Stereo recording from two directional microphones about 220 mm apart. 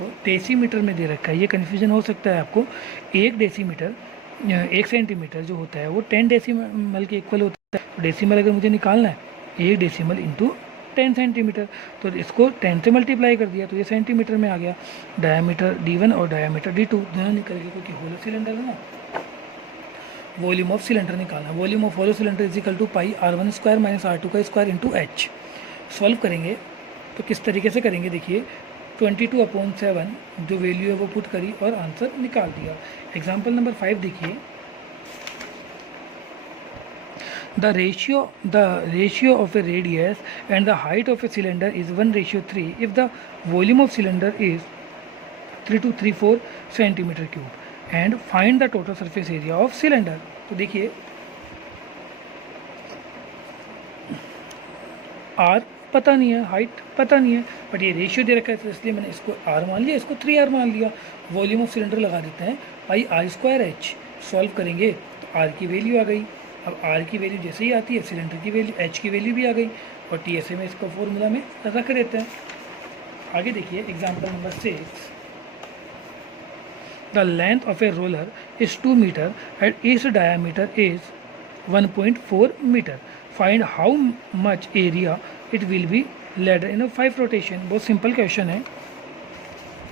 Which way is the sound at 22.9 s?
50° right (ahead or behind).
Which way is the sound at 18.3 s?
45° right (ahead or behind).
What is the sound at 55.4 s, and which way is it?
Speech, 50° right (ahead or behind).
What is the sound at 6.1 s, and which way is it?
Speech, 50° right (ahead or behind).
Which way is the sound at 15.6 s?
50° right (ahead or behind).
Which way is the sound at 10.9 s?
50° right (ahead or behind).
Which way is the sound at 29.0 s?
45° right (ahead or behind).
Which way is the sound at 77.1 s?
50° right (ahead or behind).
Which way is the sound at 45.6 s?
50° right (ahead or behind).